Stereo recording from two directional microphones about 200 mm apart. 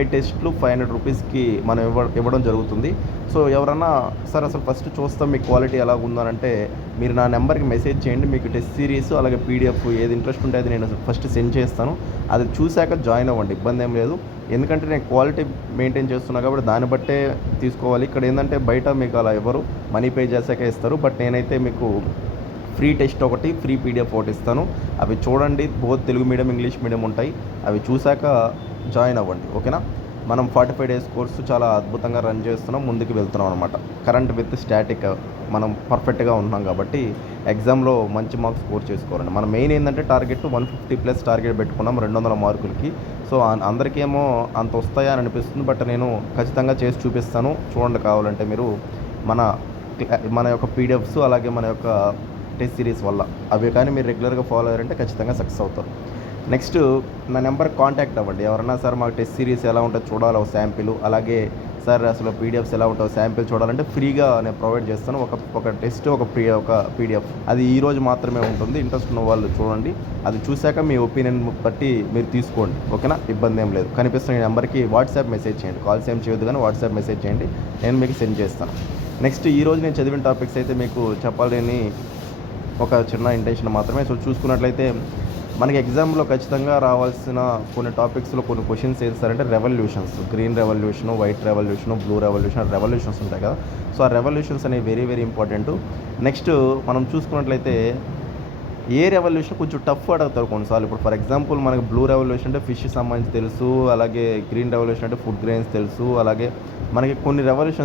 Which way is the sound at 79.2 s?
5° left (ahead or behind).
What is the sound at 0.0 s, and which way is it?
Speech, centre (ahead or behind).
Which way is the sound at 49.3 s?
5° left (ahead or behind).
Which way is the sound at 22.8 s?
5° left (ahead or behind).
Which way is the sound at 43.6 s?
5° left (ahead or behind).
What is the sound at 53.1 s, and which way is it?
Speech, 15° left (ahead or behind).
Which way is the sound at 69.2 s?
5° left (ahead or behind).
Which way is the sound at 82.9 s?
5° left (ahead or behind).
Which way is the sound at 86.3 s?
5° left (ahead or behind).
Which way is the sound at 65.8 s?
5° left (ahead or behind).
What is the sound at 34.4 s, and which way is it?
Speech, centre (ahead or behind).